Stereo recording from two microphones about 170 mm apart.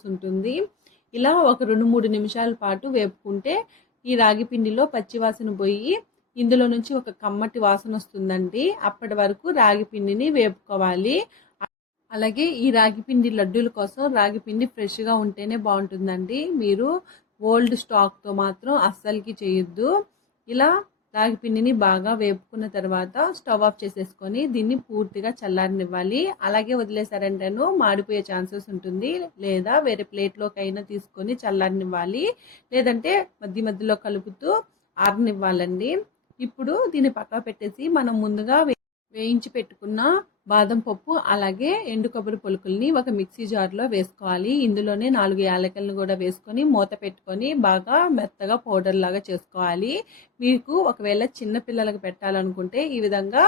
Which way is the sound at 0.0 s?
45° left (ahead or behind).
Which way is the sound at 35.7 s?
55° left (ahead or behind).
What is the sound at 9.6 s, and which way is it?
Speech, 45° left (ahead or behind).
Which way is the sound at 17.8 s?
55° left (ahead or behind).